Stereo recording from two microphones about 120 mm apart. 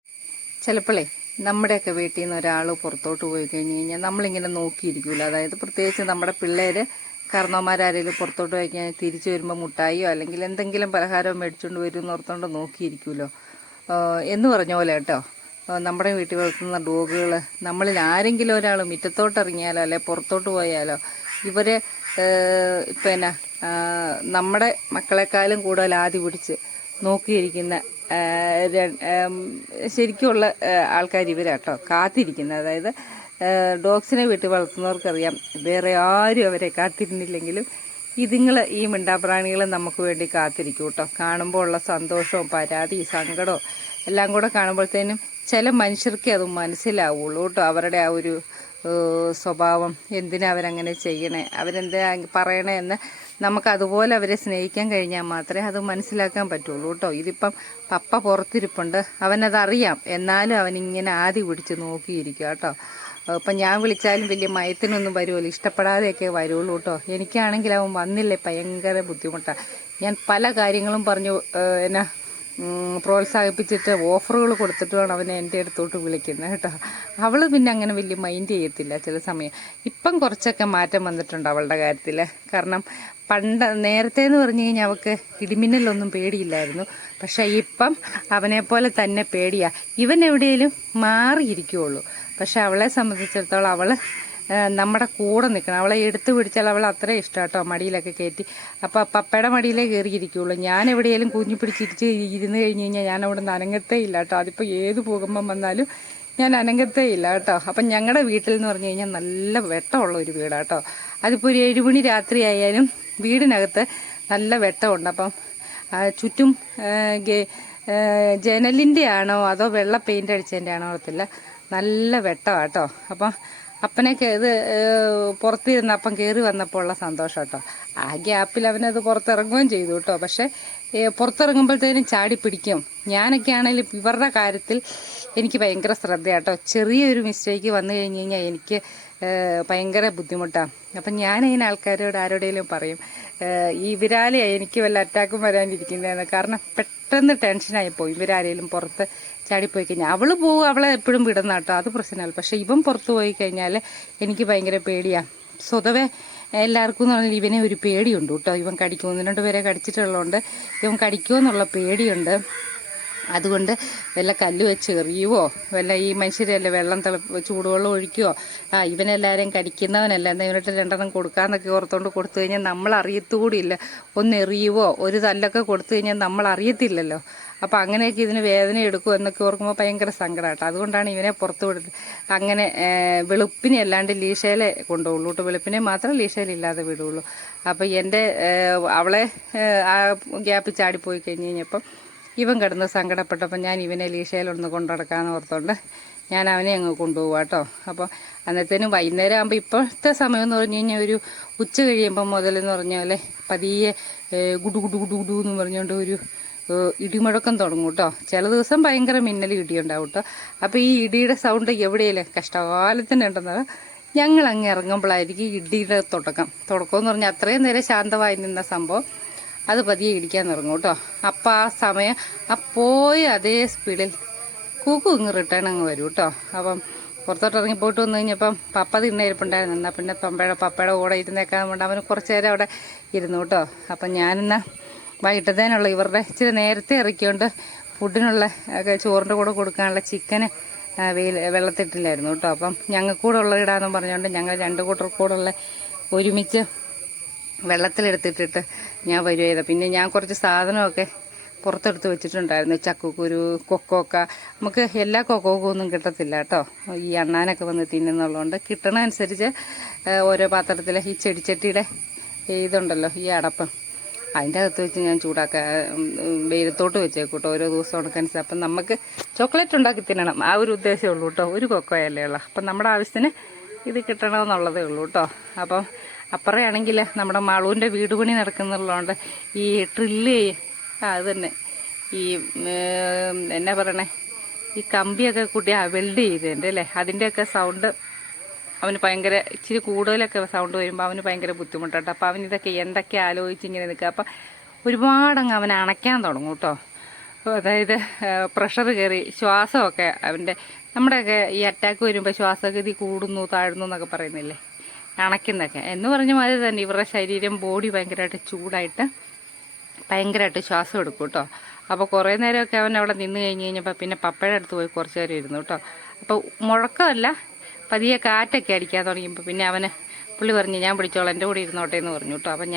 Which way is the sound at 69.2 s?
25° left (ahead or behind).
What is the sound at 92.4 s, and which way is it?
Speech, 25° left (ahead or behind).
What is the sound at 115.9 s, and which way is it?
Speech, 25° left (ahead or behind).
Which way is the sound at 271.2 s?
35° left (ahead or behind).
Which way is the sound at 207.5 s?
25° left (ahead or behind).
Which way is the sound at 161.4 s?
30° left (ahead or behind).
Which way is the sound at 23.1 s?
30° left (ahead or behind).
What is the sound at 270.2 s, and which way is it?
Speech, 15° left (ahead or behind).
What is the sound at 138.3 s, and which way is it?
Speech, 25° left (ahead or behind).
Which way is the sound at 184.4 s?
25° left (ahead or behind).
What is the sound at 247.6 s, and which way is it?
Speech, 20° left (ahead or behind).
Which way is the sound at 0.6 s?
35° left (ahead or behind).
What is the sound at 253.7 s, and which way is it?
Speech, 25° left (ahead or behind).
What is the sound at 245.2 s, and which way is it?
Speech, 40° left (ahead or behind).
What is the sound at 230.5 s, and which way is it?
Speech, 30° left (ahead or behind).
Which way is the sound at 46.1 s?
25° left (ahead or behind).